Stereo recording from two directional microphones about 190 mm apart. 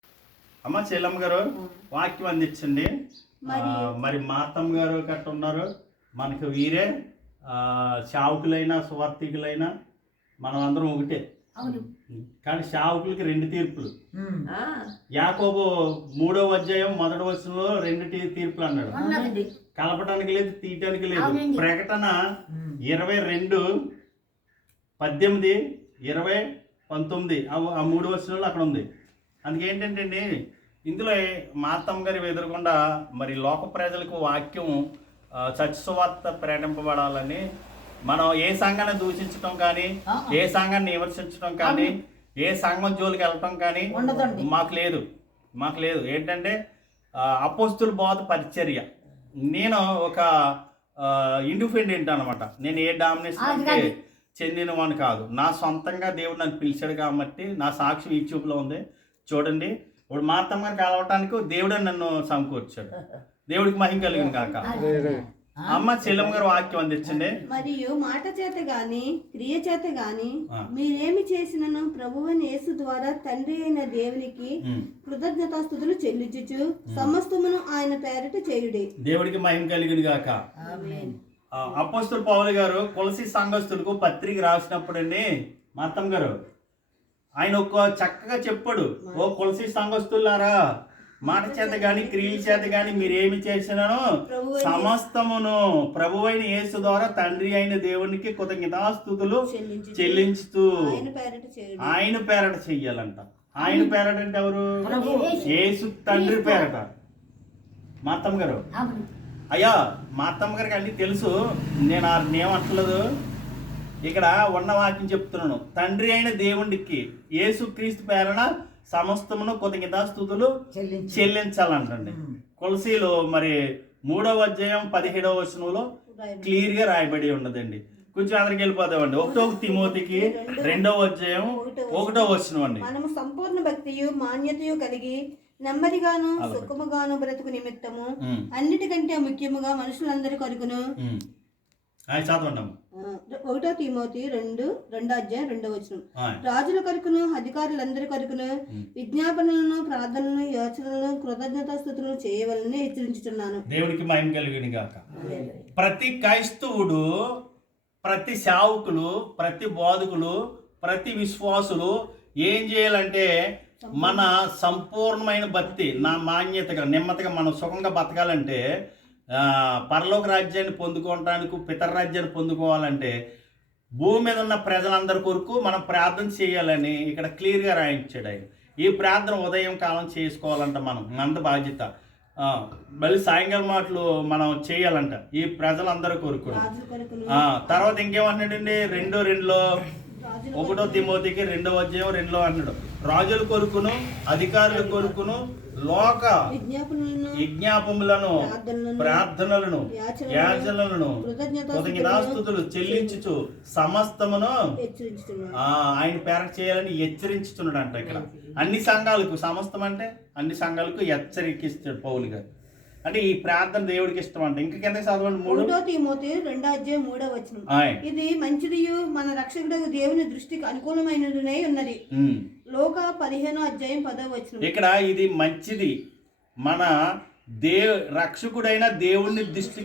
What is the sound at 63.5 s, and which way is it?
A man's voice, 5° right (ahead or behind).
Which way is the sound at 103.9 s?
15° right (ahead or behind).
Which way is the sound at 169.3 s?
10° right (ahead or behind).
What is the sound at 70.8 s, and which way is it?
A woman's voice, 10° left (ahead or behind).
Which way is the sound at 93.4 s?
10° right (ahead or behind).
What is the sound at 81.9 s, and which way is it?
A man's voice, 10° right (ahead or behind).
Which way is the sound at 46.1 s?
10° right (ahead or behind).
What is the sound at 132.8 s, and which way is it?
A woman's voice, 30° left (ahead or behind).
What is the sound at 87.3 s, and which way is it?
A man's voice, 10° right (ahead or behind).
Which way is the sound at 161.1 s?
10° right (ahead or behind).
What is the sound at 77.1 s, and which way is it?
A woman's voice, 15° left (ahead or behind).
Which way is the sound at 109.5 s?
15° right (ahead or behind).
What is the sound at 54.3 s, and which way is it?
A man's voice, 5° right (ahead or behind).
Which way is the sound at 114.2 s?
15° right (ahead or behind).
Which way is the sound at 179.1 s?
10° right (ahead or behind).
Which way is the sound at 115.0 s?
15° right (ahead or behind).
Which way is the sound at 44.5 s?
10° right (ahead or behind).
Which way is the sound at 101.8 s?
15° right (ahead or behind).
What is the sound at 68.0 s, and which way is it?
A woman's voice, 45° left (ahead or behind).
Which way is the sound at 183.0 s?
10° right (ahead or behind).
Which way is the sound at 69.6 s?
25° left (ahead or behind).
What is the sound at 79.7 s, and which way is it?
A man's voice, 30° right (ahead or behind).